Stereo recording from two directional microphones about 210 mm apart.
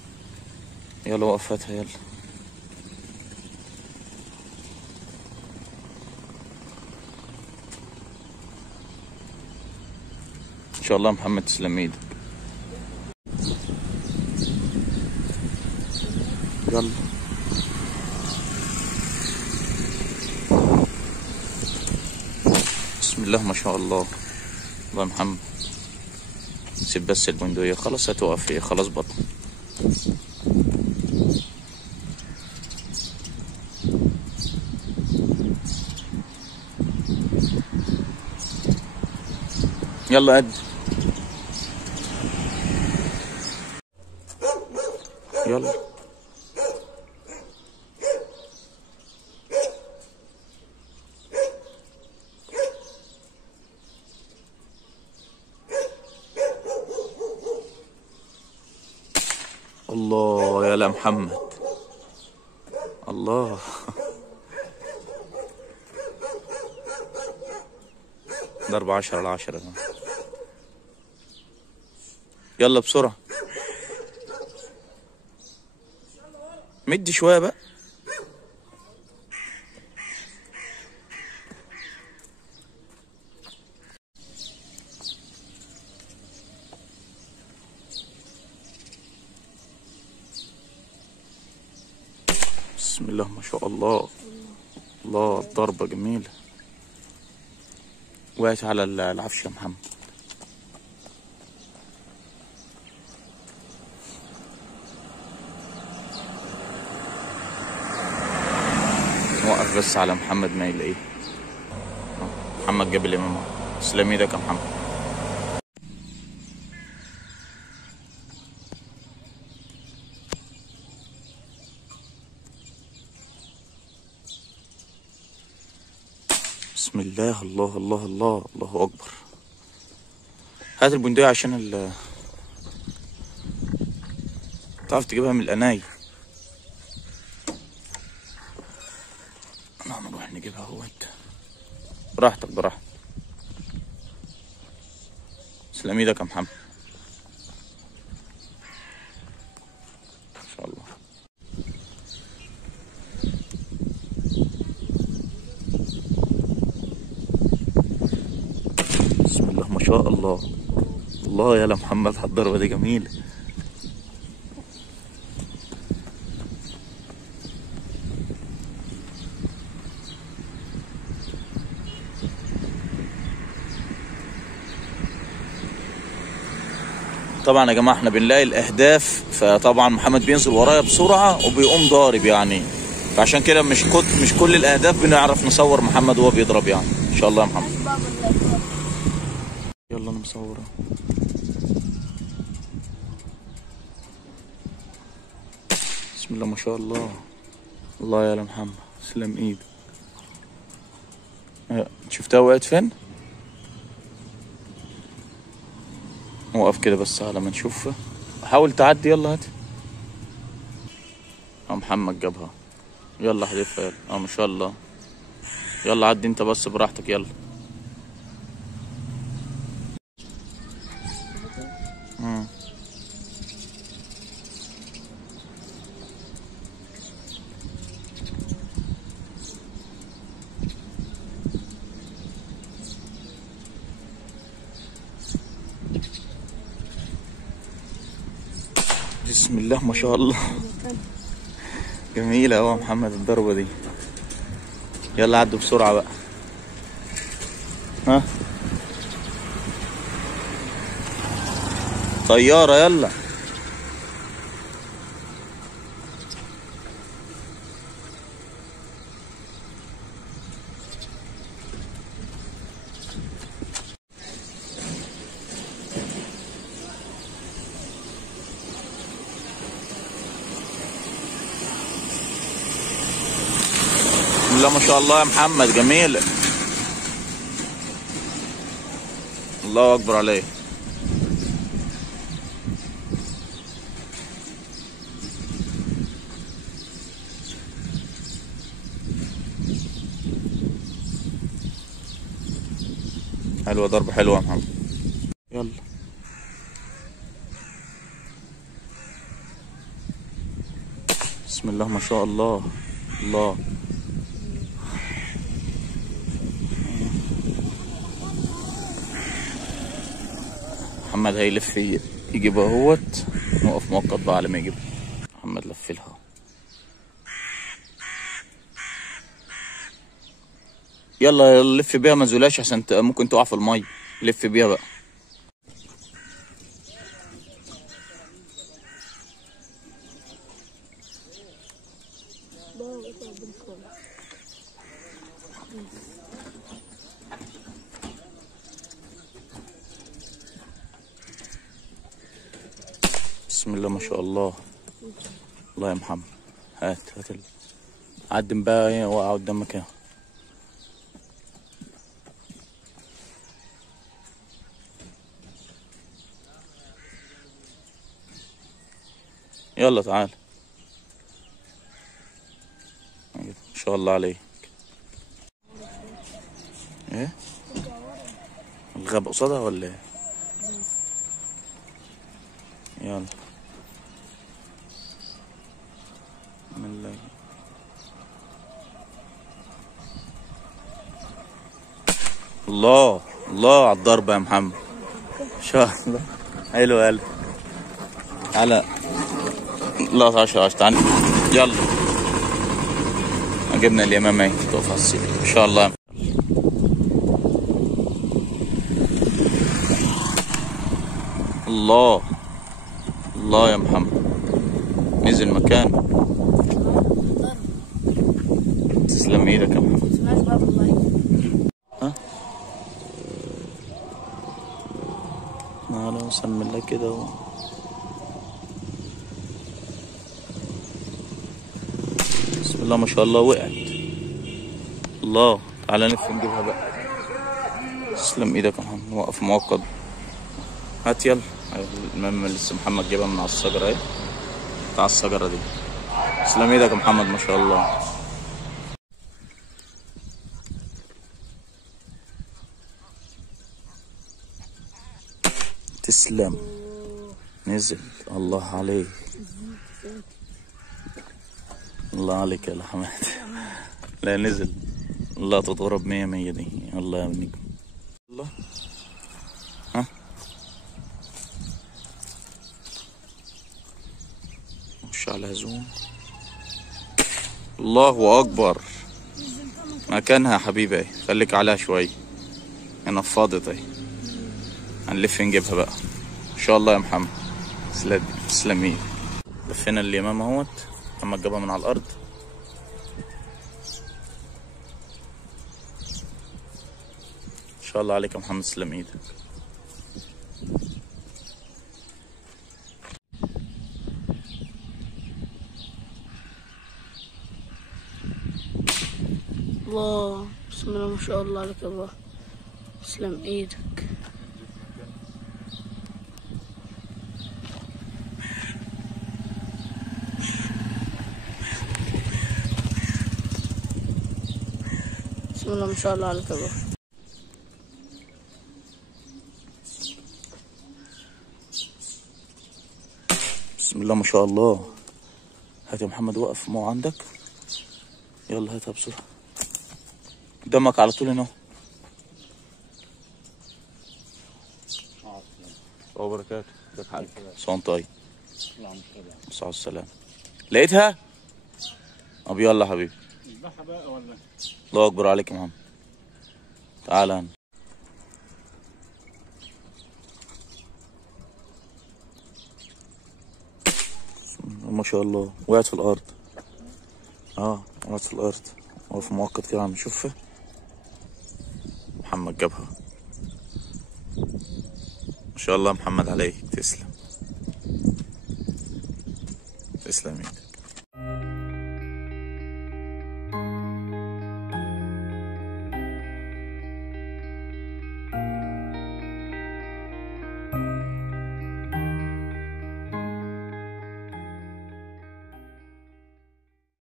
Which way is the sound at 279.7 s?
Centre (ahead or behind).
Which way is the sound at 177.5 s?
Centre (ahead or behind).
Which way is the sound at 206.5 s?
Centre (ahead or behind).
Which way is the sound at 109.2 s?
50° left (ahead or behind).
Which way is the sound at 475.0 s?
Centre (ahead or behind).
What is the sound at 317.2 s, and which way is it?
Crow, 10° left (ahead or behind).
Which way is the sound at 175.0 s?
45° right (ahead or behind).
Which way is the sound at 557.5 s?
5° right (ahead or behind).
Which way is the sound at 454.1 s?
5° right (ahead or behind).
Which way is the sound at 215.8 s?
5° left (ahead or behind).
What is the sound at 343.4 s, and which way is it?
Speech, centre (ahead or behind).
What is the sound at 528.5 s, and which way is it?
Speech, 5° right (ahead or behind).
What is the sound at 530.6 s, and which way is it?
Speech, 5° right (ahead or behind).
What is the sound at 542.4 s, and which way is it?
Speech, 5° right (ahead or behind).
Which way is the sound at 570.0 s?
Centre (ahead or behind).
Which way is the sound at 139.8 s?
5° left (ahead or behind).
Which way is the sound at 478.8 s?
30° left (ahead or behind).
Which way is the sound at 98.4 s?
5° left (ahead or behind).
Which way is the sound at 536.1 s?
Centre (ahead or behind).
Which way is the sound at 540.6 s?
5° right (ahead or behind).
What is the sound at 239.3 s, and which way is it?
Speech, 5° left (ahead or behind).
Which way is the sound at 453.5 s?
5° right (ahead or behind).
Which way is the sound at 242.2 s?
5° left (ahead or behind).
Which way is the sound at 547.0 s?
5° right (ahead or behind).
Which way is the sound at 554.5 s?
10° right (ahead or behind).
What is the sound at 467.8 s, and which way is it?
Speech, centre (ahead or behind).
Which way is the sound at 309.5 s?
Centre (ahead or behind).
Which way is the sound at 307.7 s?
30° left (ahead or behind).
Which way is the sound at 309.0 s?
15° left (ahead or behind).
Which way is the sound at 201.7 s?
Centre (ahead or behind).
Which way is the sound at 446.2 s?
15° right (ahead or behind).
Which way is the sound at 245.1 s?
Centre (ahead or behind).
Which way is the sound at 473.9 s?
55° left (ahead or behind).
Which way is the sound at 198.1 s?
5° left (ahead or behind).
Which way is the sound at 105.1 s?
25° right (ahead or behind).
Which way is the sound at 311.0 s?
5° left (ahead or behind).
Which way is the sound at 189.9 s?
5° left (ahead or behind).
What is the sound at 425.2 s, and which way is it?
Speech, 5° right (ahead or behind).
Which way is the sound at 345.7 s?
Centre (ahead or behind).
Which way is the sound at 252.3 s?
Centre (ahead or behind).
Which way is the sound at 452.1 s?
15° right (ahead or behind).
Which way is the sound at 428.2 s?
Centre (ahead or behind).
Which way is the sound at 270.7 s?
45° right (ahead or behind).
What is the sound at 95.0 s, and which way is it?
Speech, centre (ahead or behind).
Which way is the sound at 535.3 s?
25° right (ahead or behind).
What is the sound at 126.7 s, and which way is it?
Speech, centre (ahead or behind).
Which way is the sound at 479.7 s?
Centre (ahead or behind).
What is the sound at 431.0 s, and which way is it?
Speech, centre (ahead or behind).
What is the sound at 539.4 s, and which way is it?
Speech, centre (ahead or behind).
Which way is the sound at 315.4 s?
10° left (ahead or behind).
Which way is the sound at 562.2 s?
Centre (ahead or behind).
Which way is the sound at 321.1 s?
10° left (ahead or behind).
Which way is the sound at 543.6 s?
70° left (ahead or behind).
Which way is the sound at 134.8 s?
Centre (ahead or behind).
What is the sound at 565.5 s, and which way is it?
Speech, centre (ahead or behind).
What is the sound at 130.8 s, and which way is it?
Speech, centre (ahead or behind).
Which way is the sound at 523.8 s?
10° right (ahead or behind).